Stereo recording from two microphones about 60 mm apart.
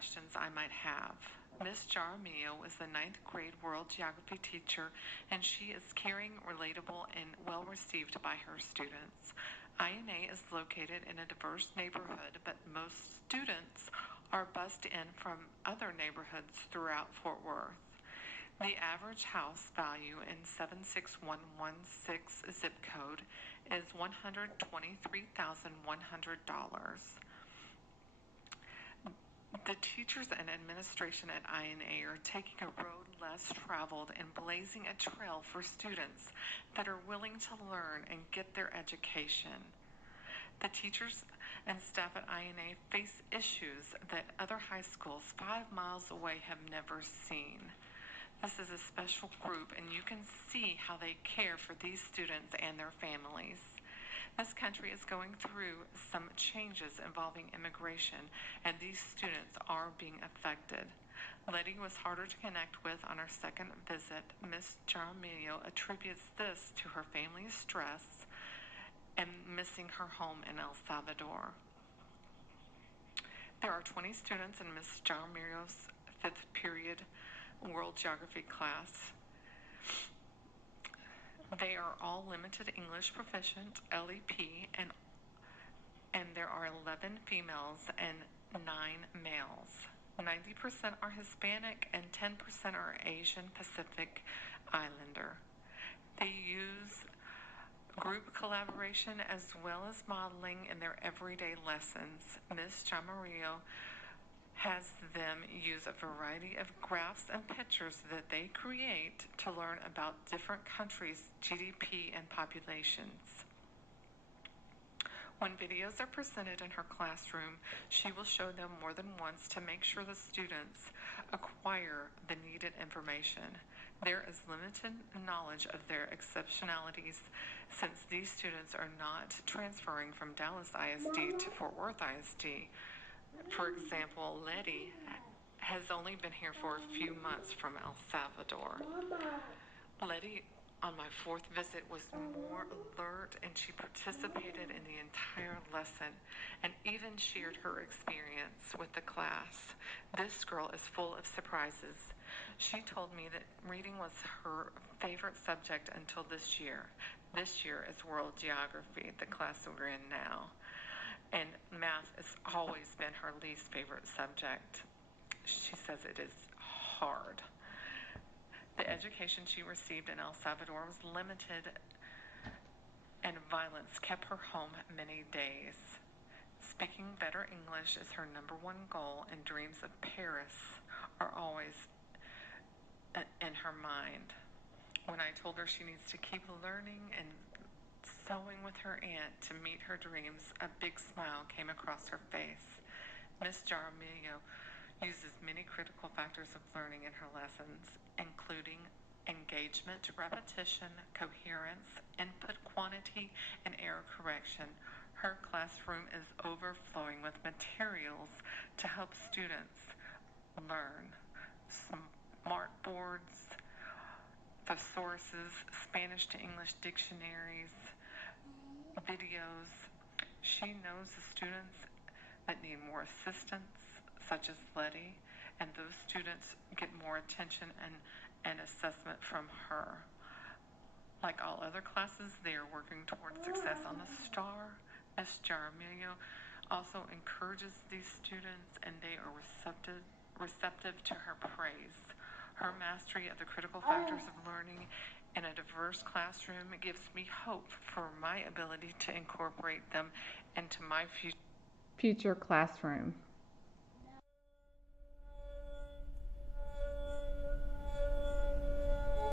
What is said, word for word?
questions I might have. Miz Jaramillo is the ninth grade world geography teacher, and she is caring, relatable, and well received by her students. I N A is located in a diverse neighborhood, but most students are bused in from other neighborhoods throughout Fort Worth. The average house value in seven six one one six zip code is one hundred twenty-three thousand one hundred dollars. The teachers and administration at I N A are taking a road less traveled and blazing a trail for students that are willing to learn and get their education. The teachers and staff at I N A face issues that other high schools five miles away have never seen. This is a special group, and you can see how they care for these students and their families. This country is going through some changes involving immigration, and these students are being affected. Letty was harder to connect with on our second visit. Miz Jaramillo attributes this to her family's stress and missing her home in El Salvador. There are twenty students in Miz Jaramillo's fifth period World Geography class. They are all limited English proficient, L E P, and and there are eleven females and nine males. ninety percent are Hispanic and ten percent are Asian Pacific Islander. They use group collaboration as well as modeling in their everyday lessons. Miz Jaramillo has them use a variety of graphs and pictures that they create to learn about different countries' G D P and populations. When videos are presented in her classroom, she will show them more than once to make sure the students acquire the needed information. There is limited knowledge of their exceptionalities since these students are not transferring from Dallas I S D to Fort Worth I S D. For example, Letty has only been here for a few months from El Salvador. Letty, on my fourth visit, was more alert, and she participated in the entire lesson and even shared her experience with the class. This girl is full of surprises. She told me that reading was her favorite subject until this year. This year is World Geography, the class we're in now. And math has always been her least favorite subject. She says it is hard. The education she received in El Salvador was limited, and violence kept her home many days. Speaking better English is her number one goal, and dreams of Paris are always in her mind. When I told her she needs to keep learning and sewing with her aunt to meet her dreams, a big smile came across her face. Miz Jaramillo uses many critical factors of learning in her lessons, including engagement, repetition, coherence, input quantity, and error correction. Her classroom is overflowing with materials to help students learn. Smart boards, thesauruses, Spanish to English dictionaries, videos. She knows the students that need more assistance, such as Letty, and those students get more attention and, and assessment from her. Like all other classes, they are working towards success on the STAR. Miz Jaramillo also encourages these students, and they are receptive, receptive to her praise. Her mastery of the critical factors of learning in a diverse classroom gives me hope for my ability to incorporate them into my future classroom.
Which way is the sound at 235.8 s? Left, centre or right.
Left.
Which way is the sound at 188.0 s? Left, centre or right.
Left.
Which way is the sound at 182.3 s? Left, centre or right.
Left.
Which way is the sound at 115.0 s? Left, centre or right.
Left.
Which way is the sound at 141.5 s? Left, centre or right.
Centre.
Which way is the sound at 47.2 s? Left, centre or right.
Left.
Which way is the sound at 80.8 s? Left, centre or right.
Left.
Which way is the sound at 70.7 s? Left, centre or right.
Left.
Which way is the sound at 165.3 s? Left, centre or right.
Left.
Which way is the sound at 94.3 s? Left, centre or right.
Left.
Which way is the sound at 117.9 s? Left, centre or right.
Left.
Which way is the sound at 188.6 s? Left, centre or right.
Left.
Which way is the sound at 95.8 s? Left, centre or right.
Left.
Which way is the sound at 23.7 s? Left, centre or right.
Left.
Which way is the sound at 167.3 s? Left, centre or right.
Left.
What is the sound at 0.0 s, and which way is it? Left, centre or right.
A woman's voice, left.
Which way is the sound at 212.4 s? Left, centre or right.
Left.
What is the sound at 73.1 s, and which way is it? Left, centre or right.
Speech, left.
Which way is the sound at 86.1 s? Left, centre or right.
Left.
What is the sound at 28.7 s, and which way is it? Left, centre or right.
A woman's voice, left.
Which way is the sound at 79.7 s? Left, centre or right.
Left.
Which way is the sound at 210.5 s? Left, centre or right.
Left.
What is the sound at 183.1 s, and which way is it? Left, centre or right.
A woman's voice, left.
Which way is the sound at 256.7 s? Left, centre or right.
Centre.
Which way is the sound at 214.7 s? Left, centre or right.
Left.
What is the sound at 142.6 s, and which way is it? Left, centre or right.
A woman's voice, left.